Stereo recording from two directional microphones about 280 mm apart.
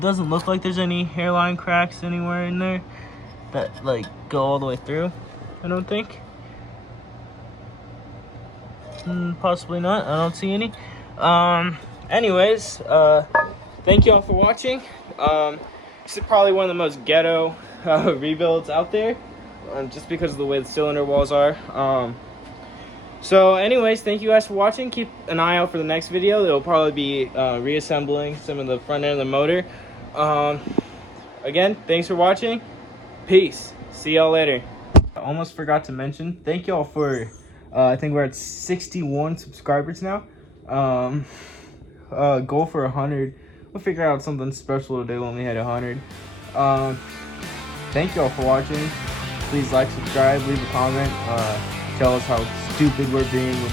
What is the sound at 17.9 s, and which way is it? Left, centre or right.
Speech, centre.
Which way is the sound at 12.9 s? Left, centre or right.
Centre.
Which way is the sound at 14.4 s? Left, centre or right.
Centre.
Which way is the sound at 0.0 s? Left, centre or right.
Centre.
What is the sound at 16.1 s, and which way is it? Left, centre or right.
Speech, centre.